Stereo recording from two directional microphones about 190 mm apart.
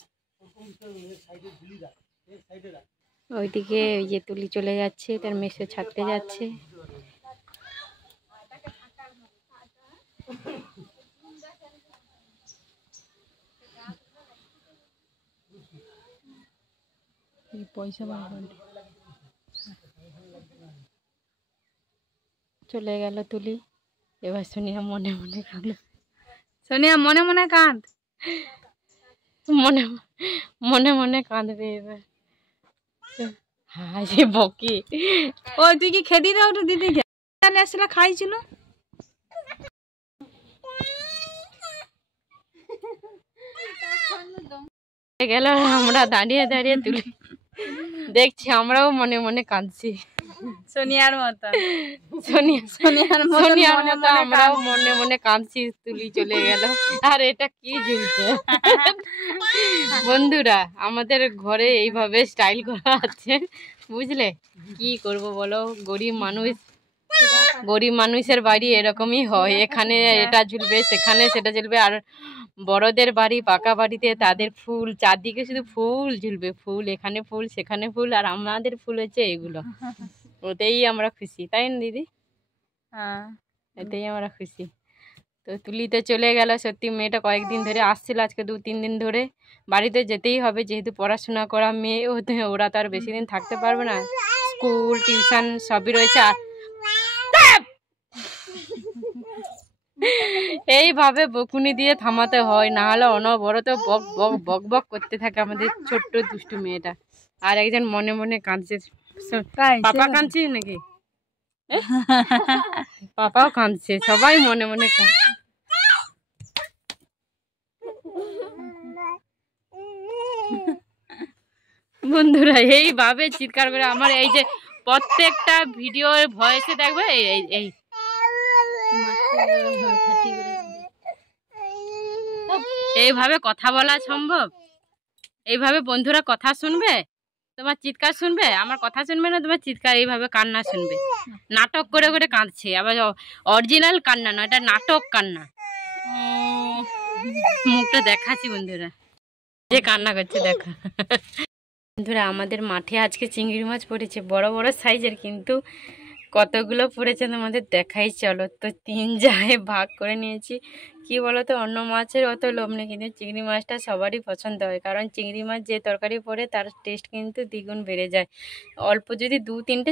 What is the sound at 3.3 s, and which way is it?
Speech, centre (ahead or behind).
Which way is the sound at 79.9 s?
Centre (ahead or behind).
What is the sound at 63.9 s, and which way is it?
Speech, centre (ahead or behind).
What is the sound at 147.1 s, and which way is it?
Baby cry, 35° right (ahead or behind).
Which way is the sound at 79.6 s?
20° left (ahead or behind).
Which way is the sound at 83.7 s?
5° left (ahead or behind).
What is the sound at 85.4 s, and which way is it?
Speech, centre (ahead or behind).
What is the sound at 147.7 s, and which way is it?
Speech, centre (ahead or behind).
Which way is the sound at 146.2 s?
55° left (ahead or behind).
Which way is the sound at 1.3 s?
35° left (ahead or behind).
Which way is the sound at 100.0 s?
Centre (ahead or behind).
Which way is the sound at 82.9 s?
15° left (ahead or behind).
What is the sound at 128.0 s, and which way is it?
Baby cry, 50° right (ahead or behind).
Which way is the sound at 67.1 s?
5° right (ahead or behind).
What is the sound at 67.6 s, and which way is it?
Speech, centre (ahead or behind).